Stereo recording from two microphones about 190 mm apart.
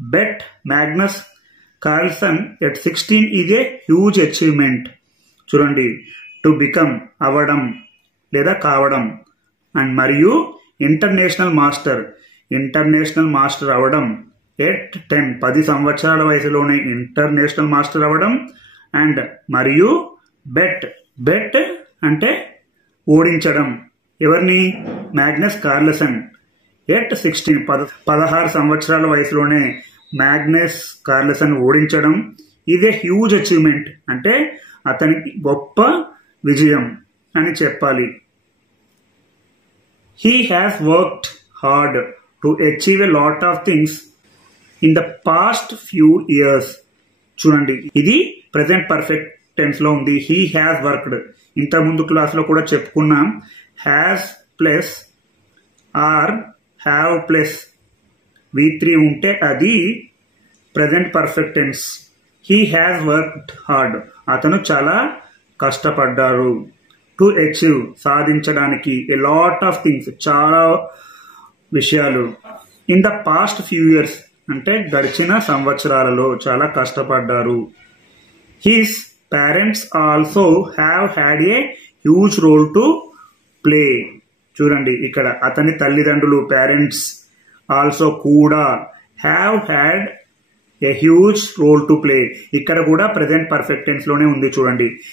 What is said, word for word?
bet Magnus Carlsen at sixteen is a huge achievement. చూడండి, to become అవడం లేదా కావడం, అండ్ మరియు ఇంటర్నేషనల్ మాస్టర్ ఇంటర్నేషనల్ మాస్టర్ అవడం ఎట్ టెన్ పది సంవత్సరాల వయసులోనే ఇంటర్నేషనల్ మాస్టర్ అవడం, అండ్ మరియు బెట్ బెట్ అంటే ఓడించడం ఎవరిని, మ్యాగ్నస్ కార్ల్సన్ ఎట్ సిక్స్టీన్ పద పదహారు సంవత్సరాల వయసులోనే మ్యాగ్నస్ కార్ల్సన్ ఓడించడం ఇది హ్యూజ్ అచీవ్మెంట్ అంటే అతనికి గొప్ప విజయం అని చెప్పాలి. He has worked hard to achieve a lot of things in the past few years. చూడండి, ఇది ప్రెసెంట్ పర్ఫెక్ట్ టెన్స్ లో ఉంది. హీ హ్యాస్ వర్క్డ్, ఇంత ముందు క్లాస్ లో కూడా చెప్పుకున్నాం. Has plus are have plus V three ఉంటే అది present perfect tense. He has worked hard, అతను చాలా కష్టపడ్డారు. టు అచీవ్, సాధించడానికి. ఎ లాట్ ఆఫ్ థింగ్స్, చాలా విషయాలు. In the past few years అంటే గడిచిన సంవత్సరాలలో చాలా కష్టపడ్డారు. His parents also have had a huge role to play. చూడండి, ఇక్కడ అతని తల్లిదండ్రులు పేరెంట్స్ ఆల్సో కూడా have had a huge role to play. ఇక్కడ కూడా ప్రెసెంట్ పర్ఫెక్ట్ టెన్స్ లోనే ఉంది. చూడండి,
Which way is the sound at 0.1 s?
25° right (ahead or behind).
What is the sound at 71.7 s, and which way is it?
Speech, 25° right (ahead or behind).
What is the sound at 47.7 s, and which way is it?
Speech, 25° right (ahead or behind).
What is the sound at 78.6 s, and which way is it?
Speech, 20° right (ahead or behind).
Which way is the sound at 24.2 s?
25° right (ahead or behind).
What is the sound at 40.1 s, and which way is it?
Speech, 25° right (ahead or behind).